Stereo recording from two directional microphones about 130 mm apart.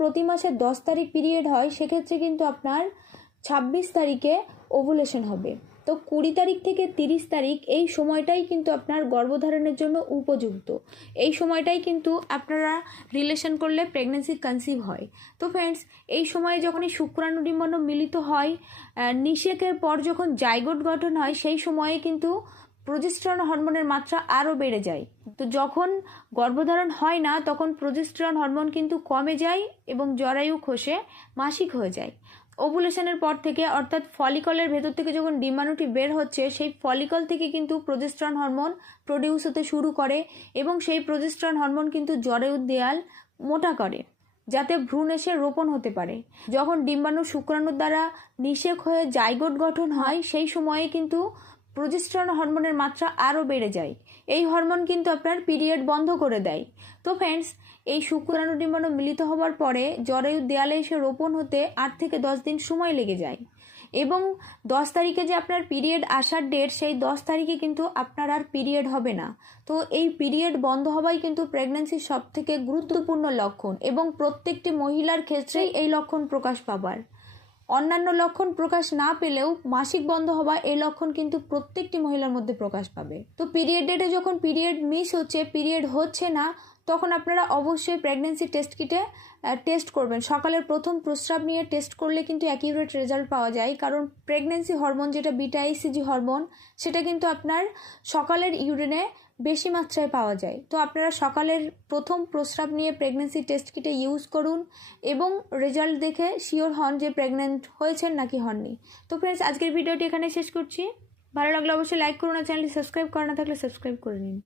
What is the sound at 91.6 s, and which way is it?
A woman's voice, 25° right (ahead or behind).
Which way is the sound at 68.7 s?
20° right (ahead or behind).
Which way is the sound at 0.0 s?
20° right (ahead or behind).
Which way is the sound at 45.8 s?
15° right (ahead or behind).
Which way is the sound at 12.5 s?
20° left (ahead or behind).